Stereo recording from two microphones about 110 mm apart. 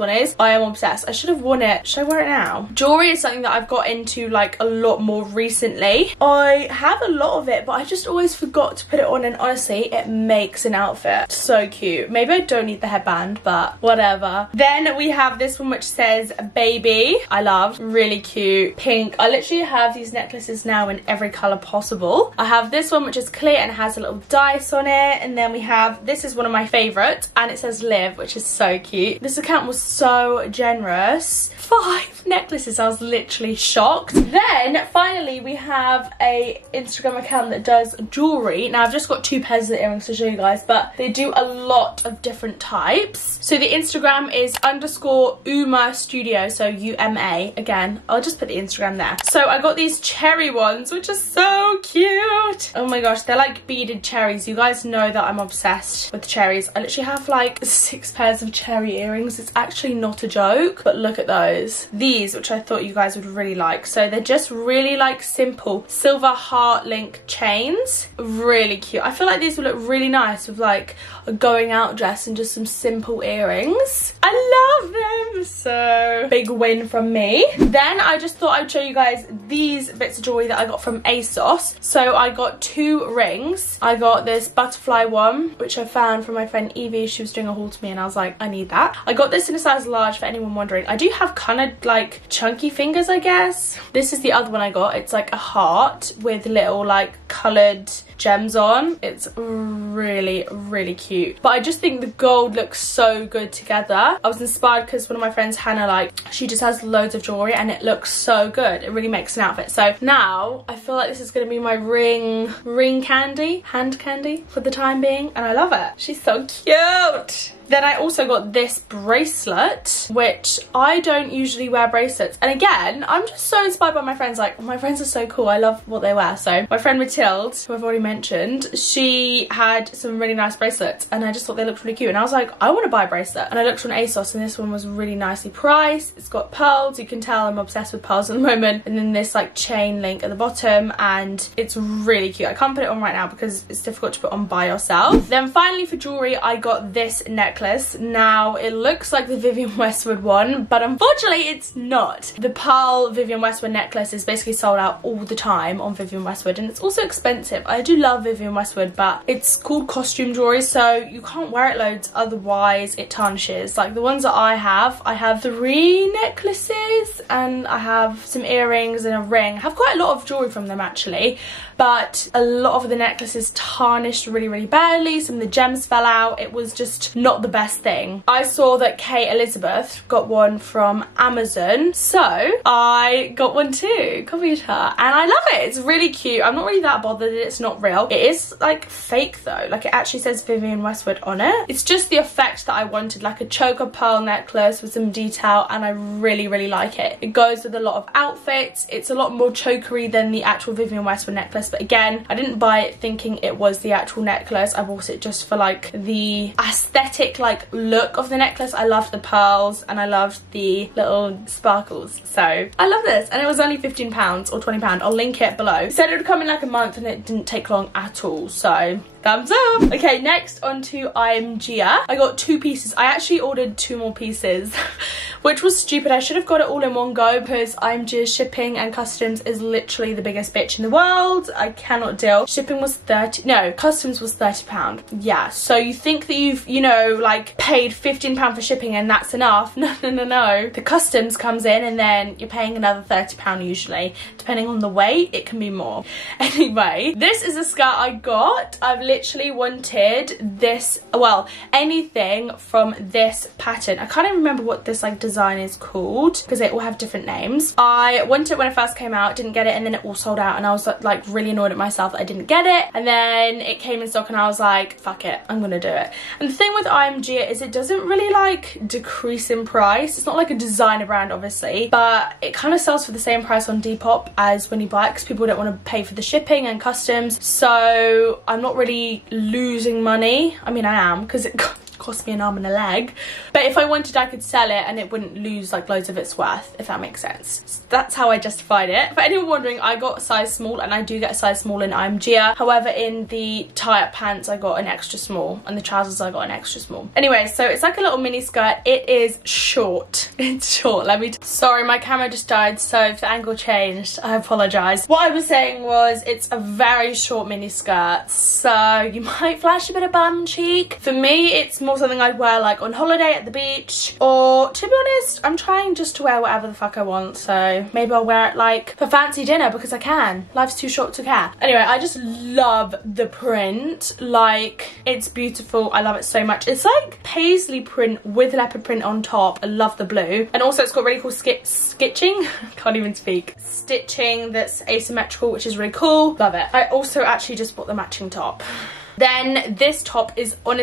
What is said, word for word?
I am obsessed. I should have worn it. Should I wear it now? Jewelry is something that I've got into like a lot more recently. I have a lot of it, but I just always forgot to put it on, and honestly it makes an outfit so cute. Maybe I don't need the headband, but whatever. Then we have this one which says baby. I love. Really cute. Pink. I literally have these necklaces now in every colour possible. I have this one which is clear and has a little dice on it, and then we have, this is one of my favourites, and it says live, which is so cute. This account was so generous. Five necklaces. I was literally shocked. Then finally we have a Instagram account that does jewellery. Now I've just got two pairs of earrings to show you guys, but they do a lot of different types. So the Instagram is underscore Uma Studio, so U M A. Again, I'll just put the Instagram there. So I got these cherry ones, which are so cute. Oh my gosh, they're like beaded cherries. You guys know that I'm obsessed with cherries. I literally have like six pairs of cherry earrings. It's actually not a joke, but look at those. These, which I thought you guys would really like. So they're just really like simple silver heart link chains. Really cute. I feel like these would look really nice with like a going out dress and just some simple earrings. I love them. So big win from me. Then I just thought I would show you guys these bits of jewelry that I got from ASOS. So I got two rings. I got this butterfly one, which I found from my friend Evie. She was doing a haul to me and I was like, I need that. I got this in a size large for anyone wondering. I do have kind of like chunky fingers, I guess. This is the other one I got. It's like a heart with little like coloured gems on. It's really, really cute. But I just think the gold looks so good together. I was inspired because one of my friends, Hannah, like she just has loads of jewellery and it looks so good. It really makes an outfit. So now I feel like this is going to be my ring, ring candy, hand candy for the time being. And I love it. She's so cute. Then I also got this bracelet, which I don't usually wear bracelets. And again, I'm just so inspired by my friends. Like, my friends are so cool. I love what they wear. So my friend Mathilde, who I've already mentioned, she had some really nice bracelets and I just thought they looked really cute. And I was like, I want to buy a bracelet. And I looked on ASOS and this one was really nicely priced. It's got pearls. You can tell I'm obsessed with pearls at the moment. And then this like chain link at the bottom, and it's really cute. I can't put it on right now because it's difficult to put on by yourself. Then finally for jewellery, I got this necklace. Now it looks like the Vivienne Westwood one, but unfortunately it's not. The pearl Vivienne Westwood necklace is basically sold out all the time on Vivienne Westwood, and it's also expensive. I do love Vivienne Westwood, but it's called costume jewelry, so you can't wear it loads, otherwise it tarnishes. Like the ones that I have, I have three necklaces and I have some earrings and a ring. I have quite a lot of jewelry from them actually, but a lot of the necklaces tarnished really, really badly. Some of the gems fell out. It was just not the best thing. I saw that Kate Elizabeth got one from Amazon, so I got one too, copied her, and I love it. It's really cute. I'm not really that bothered that it's not real. It is like fake though, like it actually says Vivienne Westwood on it. It's just the effect that I wanted, like a choker pearl necklace with some detail, and I really really like it. It goes with a lot of outfits. It's a lot more chokery than the actual Vivienne Westwood necklace, but again, I didn't buy it thinking it was the actual necklace. I bought it just for like the aesthetic like look of the necklace. I loved the pearls and I loved the little sparkles, so I love this, and it was only fifteen pounds or twenty pounds. I'll link it below. It said it would come in like a month and it didn't take long at all, so thumbs up. Okay, next onto I M G A. I got two pieces. I actually ordered two more pieces which was stupid. I should have got it all in one go because I M G A shipping and customs is literally the biggest bitch in the world. I cannot deal. Shipping was thirty, no, customs was thirty pounds. Yeah, so you think that you've, you know, like paid fifteen pounds for shipping and that's enough. No, no, no, no. The customs comes in and then you're paying another thirty pounds usually. Depending on the weight, it can be more. Anyway, this is a skirt I got. I've literally wanted this, well, anything from this pattern. I can't even remember what this like design is called because they all have different names. I wanted it when it first came out, didn't get it, and then it all sold out, and I was like really annoyed at myself that I didn't get it, and then it came in stock and I was like, fuck it, I'm gonna do it. And the thing with I M G A is it doesn't really like decrease in price. It's not like a designer brand obviously, but it kind of sells for the same price on Depop as when you buy it because people don't want to pay for the shipping and customs, so I'm not really losing money. I mean I am because it cost me an arm and a leg, but if I wanted I could sell it and it wouldn't lose like loads of its worth, if that makes sense. So that's how I justified it. For anyone wondering, I got a size small, and I do get a size small in I M G A. However, in the tie-up pants I got an extra small, and the trousers I got an extra small. Anyway, so it's like a little mini skirt. It is short. It's short, let me t sorry, my camera just died, so if the angle changed, I apologize. What I was saying was it's a very short mini skirt, so you might flash a bit of bum cheek. For me, it's more something I'd wear like on holiday at the beach, or to be honest, I'm trying just to wear whatever the fuck I want, so maybe I'll wear it like for fancy dinner because I can. Life's too short to care. Anyway, I just love the print. Like, it's beautiful. I love it so much. It's like paisley print with leopard print on top. I love the blue, and also it's got really cool sk sketching can't even speak stitching that's asymmetrical, which is really cool. Love it. I also actually just bought the matching top. Then this top is honestly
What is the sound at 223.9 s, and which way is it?
A woman's voice, 15° right (ahead or behind).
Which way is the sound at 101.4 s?
5° left (ahead or behind).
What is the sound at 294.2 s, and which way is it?
Speech, 15° right (ahead or behind).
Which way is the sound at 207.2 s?
15° right (ahead or behind).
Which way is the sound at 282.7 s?
5° left (ahead or behind).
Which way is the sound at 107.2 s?
15° right (ahead or behind).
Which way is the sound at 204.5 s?
15° right (ahead or behind).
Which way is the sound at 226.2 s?
15° right (ahead or behind).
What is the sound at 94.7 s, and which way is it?
A woman's voice, 15° right (ahead or behind).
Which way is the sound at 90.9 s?
15° right (ahead or behind).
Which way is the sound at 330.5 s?
10° left (ahead or behind).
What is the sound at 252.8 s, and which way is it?
A woman's voice, 15° right (ahead or behind).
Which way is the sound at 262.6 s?
15° right (ahead or behind).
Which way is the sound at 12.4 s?
15° right (ahead or behind).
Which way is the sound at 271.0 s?
20° right (ahead or behind).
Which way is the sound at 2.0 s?
15° right (ahead or behind).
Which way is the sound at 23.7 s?
Centre (ahead or behind).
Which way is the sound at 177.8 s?
15° right (ahead or behind).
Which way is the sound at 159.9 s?
15° right (ahead or behind).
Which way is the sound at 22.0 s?
5° left (ahead or behind).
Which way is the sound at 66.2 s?
Centre (ahead or behind).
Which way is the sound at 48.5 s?
15° right (ahead or behind).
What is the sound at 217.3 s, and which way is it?
A woman's voice, 15° right (ahead or behind).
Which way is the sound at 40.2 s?
15° left (ahead or behind).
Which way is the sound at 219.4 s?
Centre (ahead or behind).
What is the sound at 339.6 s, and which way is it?
A woman's voice, 20° right (ahead or behind).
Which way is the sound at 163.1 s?
15° right (ahead or behind).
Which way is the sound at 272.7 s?
15° right (ahead or behind).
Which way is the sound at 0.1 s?
5° right (ahead or behind).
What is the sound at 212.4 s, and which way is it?
A woman's voice, 20° right (ahead or behind).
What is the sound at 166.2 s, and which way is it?
A woman's voice, 15° right (ahead or behind).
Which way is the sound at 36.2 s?
15° left (ahead or behind).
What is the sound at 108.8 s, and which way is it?
A woman's voice, 15° right (ahead or behind).